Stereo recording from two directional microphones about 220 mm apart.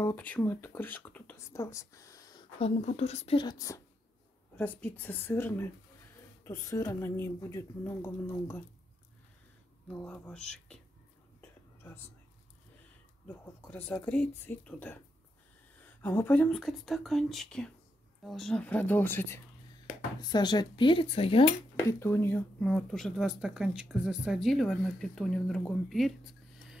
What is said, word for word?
Почему эта крышка тут осталась? Ладно, буду разбираться. Разбиться сырные, то сыра на ней будет много-много на лавашике. Вот, разные. Духовка разогреется и туда. А мы пойдем искать стаканчики. Должна продолжить сажать перец, а я петунью. Мы вот уже два стаканчика засадили. В одной петунью, в другом перец.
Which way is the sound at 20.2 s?
20° left (ahead or behind).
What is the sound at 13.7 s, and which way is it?
Speech, 5° left (ahead or behind).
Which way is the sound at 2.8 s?
30° left (ahead or behind).